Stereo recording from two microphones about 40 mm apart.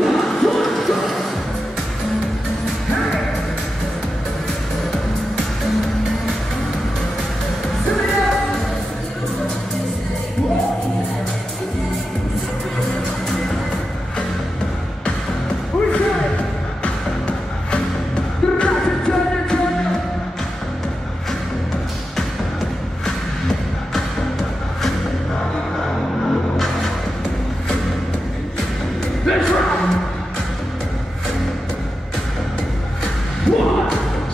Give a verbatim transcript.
Let's rock!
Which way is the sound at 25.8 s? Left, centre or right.
Centre.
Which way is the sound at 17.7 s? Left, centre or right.
Left.